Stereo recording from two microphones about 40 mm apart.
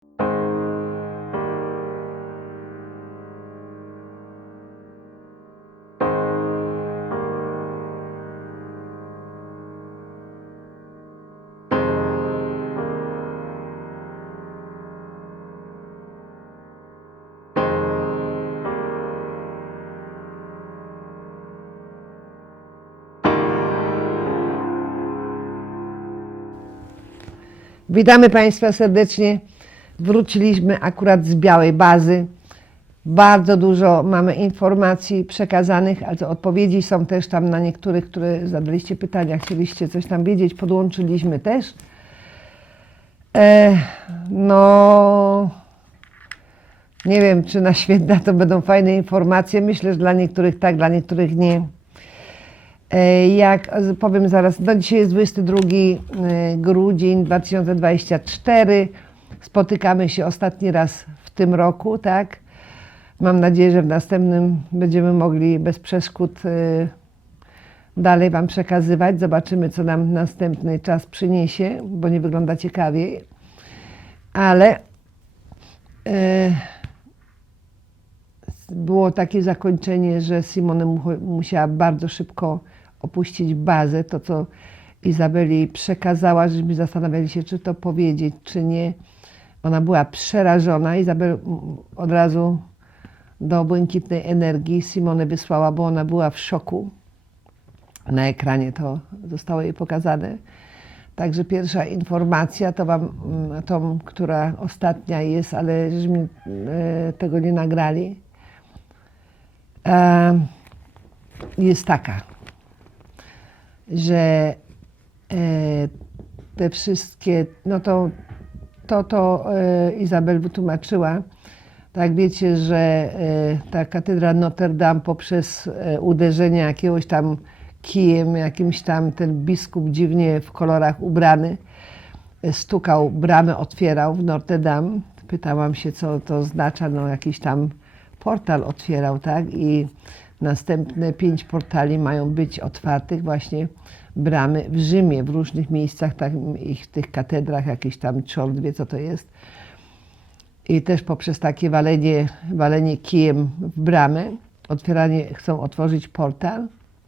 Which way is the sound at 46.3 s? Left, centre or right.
Left.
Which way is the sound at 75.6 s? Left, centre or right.
Right.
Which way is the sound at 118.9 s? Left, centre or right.
Right.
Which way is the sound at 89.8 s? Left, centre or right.
Right.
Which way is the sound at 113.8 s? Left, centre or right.
Right.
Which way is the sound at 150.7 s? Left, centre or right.
Right.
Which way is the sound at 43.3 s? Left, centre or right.
Right.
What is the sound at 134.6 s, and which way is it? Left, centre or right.
Speech, right.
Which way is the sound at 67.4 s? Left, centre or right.
Right.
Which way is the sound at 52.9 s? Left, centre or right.
Right.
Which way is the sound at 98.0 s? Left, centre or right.
Right.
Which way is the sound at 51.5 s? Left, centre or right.
Right.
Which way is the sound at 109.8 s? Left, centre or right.
Right.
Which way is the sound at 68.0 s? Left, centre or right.
Right.